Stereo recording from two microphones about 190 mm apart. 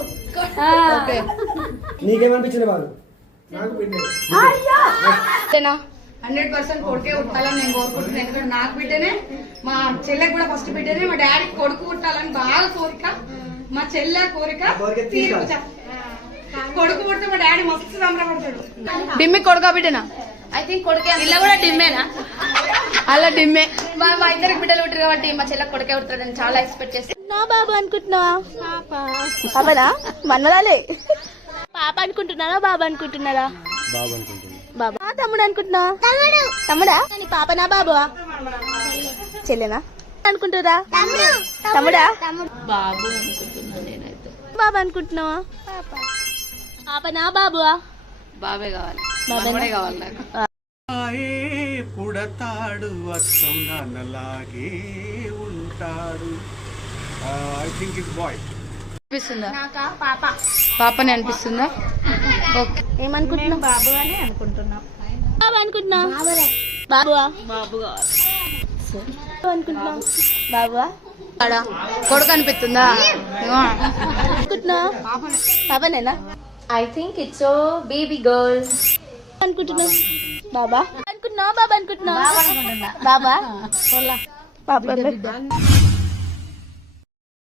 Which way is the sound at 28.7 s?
5° right (ahead or behind).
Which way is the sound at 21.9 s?
5° right (ahead or behind).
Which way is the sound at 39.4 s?
15° right (ahead or behind).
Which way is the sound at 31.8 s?
Centre (ahead or behind).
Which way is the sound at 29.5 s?
15° right (ahead or behind).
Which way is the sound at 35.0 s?
15° right (ahead or behind).